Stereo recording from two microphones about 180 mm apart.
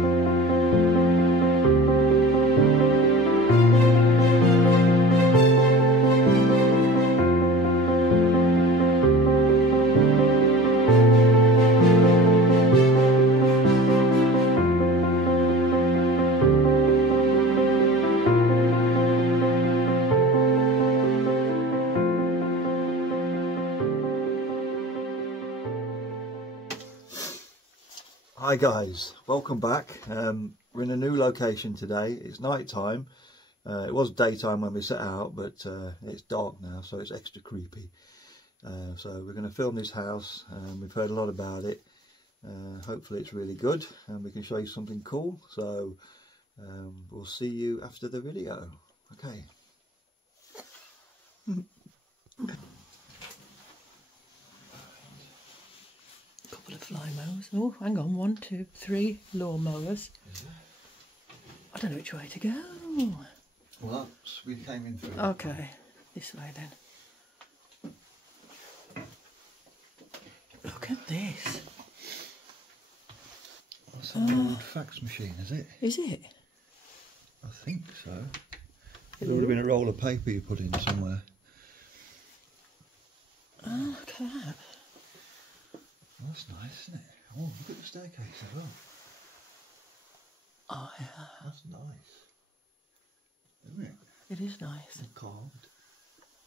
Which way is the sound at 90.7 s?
5° left (ahead or behind).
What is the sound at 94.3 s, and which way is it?
Speech, 10° left (ahead or behind).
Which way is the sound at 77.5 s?
50° right (ahead or behind).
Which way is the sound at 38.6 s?
20° left (ahead or behind).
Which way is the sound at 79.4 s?
50° right (ahead or behind).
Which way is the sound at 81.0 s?
55° right (ahead or behind).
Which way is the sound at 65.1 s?
10° left (ahead or behind).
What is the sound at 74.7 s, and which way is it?
Speech, 60° right (ahead or behind).